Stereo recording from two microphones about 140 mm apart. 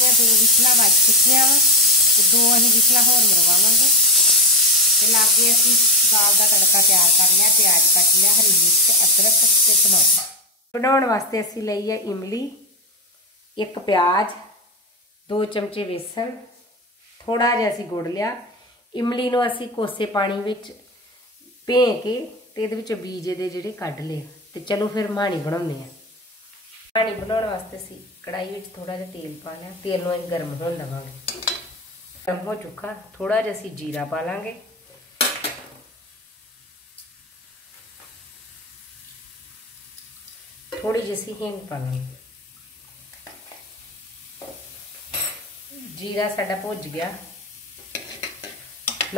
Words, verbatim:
दो विसलां ਵੱਜ चुकियां वा तो दो असीं विसलां होर मरवावांगे। तो लागे असीं दाल का तड़का तैयार कर लिया। प्याज कट लिया, हरी मिर्च, अदरक ते टमाटर। बनाउण वास्ते असीं लई है इमली, एक प्याज, दो चमचे बेसन, थोड़ा जिहा असीं गुड़ लिया। इमली नूं असीं कोसे पानी विच भे के ते इहदे विच बीज इहदे जिहड़े कढ लए। ते चलो फिर माणी बनाउने आ। माणी बनाउण वास्ते असीं कढ़ाई विच थोड़ा जिहा तेल पा लिया। तेल नूं गर्म होण देवांगे। गर्म हो चुका, थोड़ा जिहा असीं जीरा पा लांगे। थोड़ी जी असीं हींग पा लांगे। जीरा साडा भुज गया।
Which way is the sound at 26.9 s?
35° left (ahead or behind).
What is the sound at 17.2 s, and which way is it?
A woman's voice, 30° left (ahead or behind).